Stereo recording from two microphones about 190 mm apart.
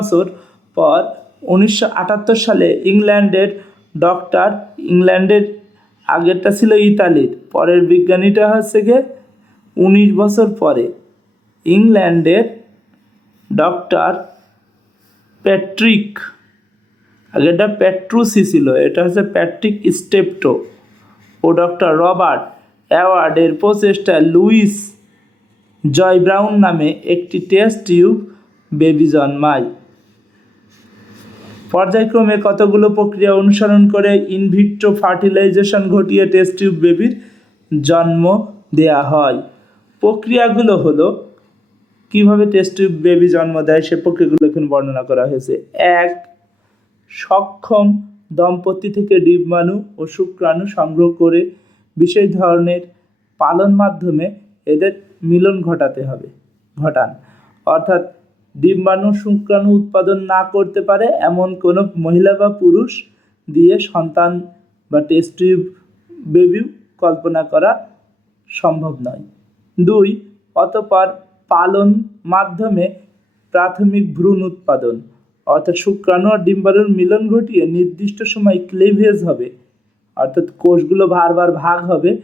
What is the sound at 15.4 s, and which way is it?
Speech, 5° right (ahead or behind).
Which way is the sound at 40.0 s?
Centre (ahead or behind).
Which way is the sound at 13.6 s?
5° right (ahead or behind).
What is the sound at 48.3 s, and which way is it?
Speech, 15° right (ahead or behind).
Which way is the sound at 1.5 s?
20° right (ahead or behind).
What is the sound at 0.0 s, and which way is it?
Speech, 10° right (ahead or behind).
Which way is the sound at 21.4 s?
5° right (ahead or behind).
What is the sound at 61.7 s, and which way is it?
A man's voice, 15° right (ahead or behind).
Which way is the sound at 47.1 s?
Centre (ahead or behind).